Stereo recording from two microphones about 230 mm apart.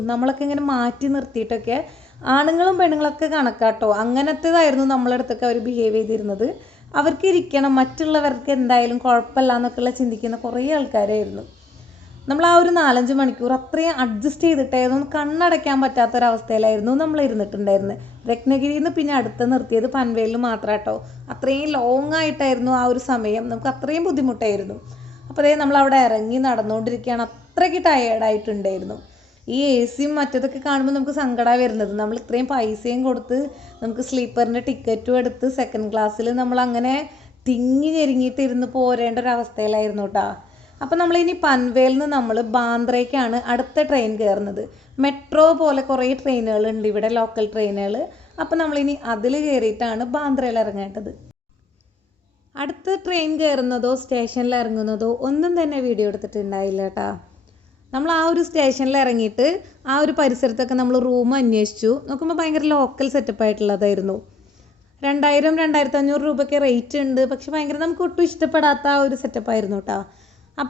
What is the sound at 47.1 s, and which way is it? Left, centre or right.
A woman's voice, centre.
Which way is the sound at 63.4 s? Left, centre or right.
Right.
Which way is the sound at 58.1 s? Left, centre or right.
Right.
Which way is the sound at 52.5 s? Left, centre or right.
Right.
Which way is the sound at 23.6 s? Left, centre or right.
Centre.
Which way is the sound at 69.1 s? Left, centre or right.
Centre.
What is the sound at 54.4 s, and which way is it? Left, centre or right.
A woman's voice, centre.